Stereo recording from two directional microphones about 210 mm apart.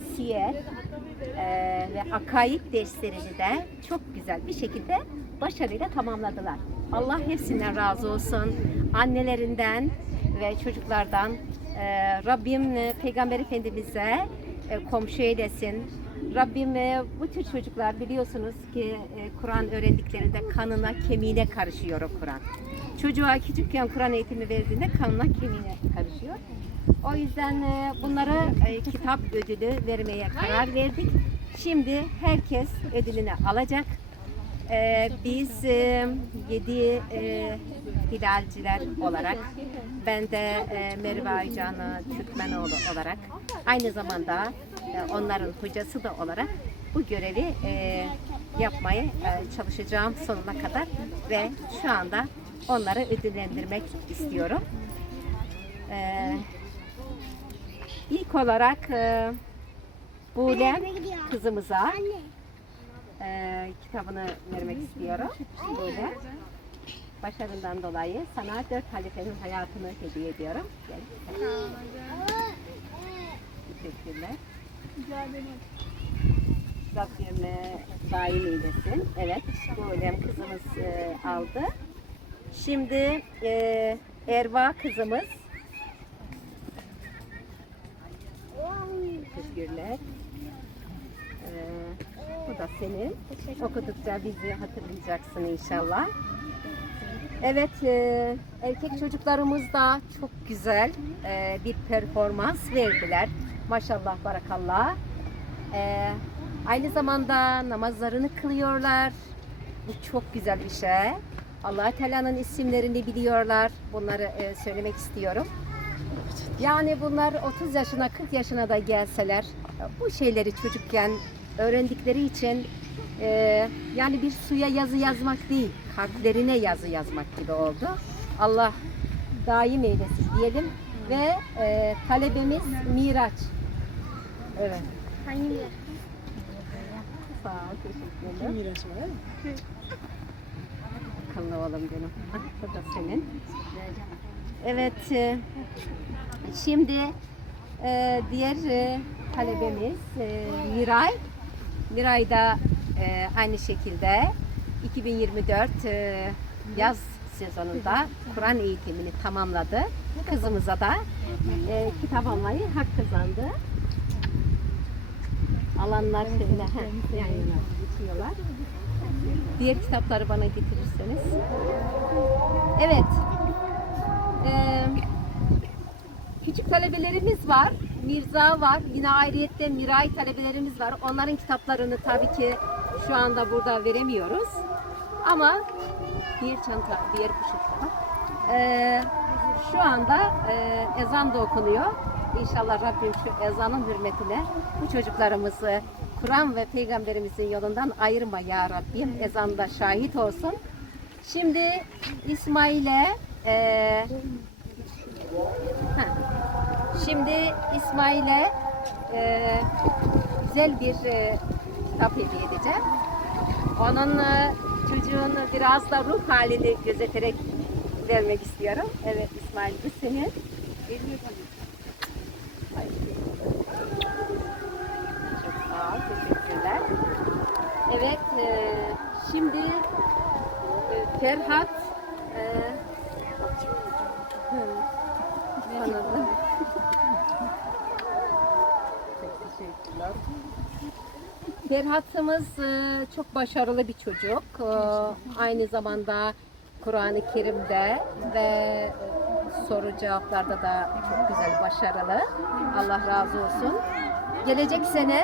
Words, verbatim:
siyer e, ve akaid derslerini de çok güzel bir şekilde başarıyla tamamladılar. Allah hepsinden razı olsun. Annelerinden ve çocuklardan e, Rabbim e, Peygamber Efendimiz'e e, komşu eylesin. Rabbim e, bu tür çocuklar biliyorsunuz ki e, Kur'an öğrendiklerinde kanına kemiğine karışıyor o Kur'an. Çocuğa küçükken Kur'an eğitimi verildiğinde kanına kemiğine karışıyor. O yüzden e, bunlara e, kitap ödülü vermeye karar verdik. Şimdi herkes ödülünü alacak. E, biz e, yedi e, hilalciler olarak, ben de e, Merve Aycan'ı Türkmenoğlu olarak, aynı zamanda e, onların hocası da olarak bu görevi e, yapmaya e, çalışacağım sonuna kadar ve şu anda onları ödüllendirmek istiyorum. E, ilk olarak e, Bulem kızımıza e, kitabını vermek istiyorum. Bulem. Başarından dolayı sana dört halifenin hayatını hediye ediyorum. Gel. Teşekkürler. Rabbim daim eylesin. Evet, Bulem kızımız e, aldı. Şimdi e, Erva kızımız. Teşekkürler. Ee, bu da senin. Okudukça bizi hatırlayacaksın inşallah. Evet, e, erkek çocuklarımız da çok güzel e, bir performans verdiler. Maşallah, barakallah. E, aynı zamanda namazlarını kılıyorlar. Bu çok güzel bir şey. Allah Teala'nın isimlerini biliyorlar. Bunları e, söylemek istiyorum. Yani bunlar otuz yaşına, kırk yaşına da gelseler bu şeyleri çocukken öğrendikleri için e, yani bir suya yazı yazmak değil, kalplerine yazı yazmak gibi oldu. Allah daim eylesin diyelim ve e, talebemiz Miraç. Evet. Hangi Miraç? Sağ ol, teşekkür ederim. Miraç var mı? Bakalım oğlum benim. Bu da senin. Evet. E, şimdi e, diğer e, talebemiz e, Miray. Miray da e, aynı şekilde iki bin yirmi dört e, yaz sezonunda Kur'an eğitimini tamamladı. Kızımıza da e, kitap almayı hak kazandı. Alanlar şöyle yayınlar geçiyorlar. Diğer kitapları bana getirirseniz. Evet. Ee, küçük talebelerimiz var. Mirza var. Yine ayrıyette Miray talebelerimiz var. Onların kitaplarını tabii ki şu anda burada veremiyoruz. Ama diğer çanta, diğer poşetler. Ee, şu anda e, ezan da okunuyor. İnşallah Rabbim şu ezanın hürmetine bu çocuklarımızı Kur'an ve Peygamberimizin yolundan ayırma ya Rabbim. Ezanda şahit olsun. Şimdi İsmail'e e, şimdi İsmail'e e, güzel bir e, kitap hediye edeceğim. Onun e, çocuğun biraz da ruh halini gözeterek vermek istiyorum. Evet İsmail, bu senin. Çok sağ ol, teşekkürler. Evet, e, şimdi e, Ferhat e, anladım. Çok teşekkürler. Ferhat'ımız e, çok başarılı bir çocuk. E, aynı zamanda Kur'an-ı Kerim'de ve soru cevaplarda da çok güzel, başarılı. Allah razı olsun. Gelecek sene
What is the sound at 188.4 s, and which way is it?
Speech, 15° right (ahead or behind).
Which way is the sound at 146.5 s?
15° right (ahead or behind).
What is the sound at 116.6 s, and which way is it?
A woman's voice, 15° right (ahead or behind).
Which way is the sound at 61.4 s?
10° right (ahead or behind).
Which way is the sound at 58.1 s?
10° right (ahead or behind).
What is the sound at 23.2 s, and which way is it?
Speech, 10° right (ahead or behind).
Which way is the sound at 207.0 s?
25° right (ahead or behind).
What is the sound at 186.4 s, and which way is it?
A woman's voice, 20° right (ahead or behind).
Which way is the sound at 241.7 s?
25° right (ahead or behind).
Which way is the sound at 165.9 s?
5° right (ahead or behind).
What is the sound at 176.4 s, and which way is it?
Speech, 20° right (ahead or behind).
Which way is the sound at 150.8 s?
15° right (ahead or behind).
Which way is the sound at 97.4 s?
15° right (ahead or behind).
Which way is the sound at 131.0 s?
20° right (ahead or behind).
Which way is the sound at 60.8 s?
30° right (ahead or behind).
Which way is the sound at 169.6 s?
20° right (ahead or behind).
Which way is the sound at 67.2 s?
10° right (ahead or behind).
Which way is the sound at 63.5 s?
15° right (ahead or behind).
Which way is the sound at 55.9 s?
10° right (ahead or behind).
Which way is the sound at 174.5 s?
20° right (ahead or behind).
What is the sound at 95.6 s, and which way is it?
Speech, 15° right (ahead or behind).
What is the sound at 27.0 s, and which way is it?
Speech, 5° right (ahead or behind).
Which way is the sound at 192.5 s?
15° right (ahead or behind).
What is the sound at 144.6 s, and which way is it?
Speech, 10° right (ahead or behind).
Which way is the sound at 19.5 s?
5° right (ahead or behind).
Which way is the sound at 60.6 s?
10° right (ahead or behind).